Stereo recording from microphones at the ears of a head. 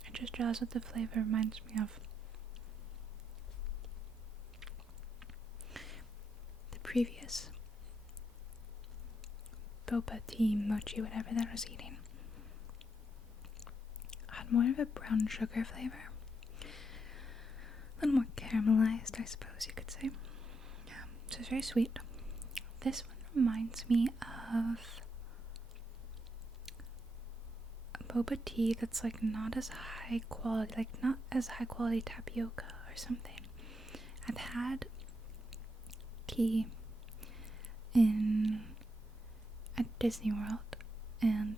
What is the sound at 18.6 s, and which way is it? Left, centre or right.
Speech, left.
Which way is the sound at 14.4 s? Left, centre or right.
Left.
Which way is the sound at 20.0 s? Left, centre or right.
Right.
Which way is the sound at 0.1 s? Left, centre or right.
Right.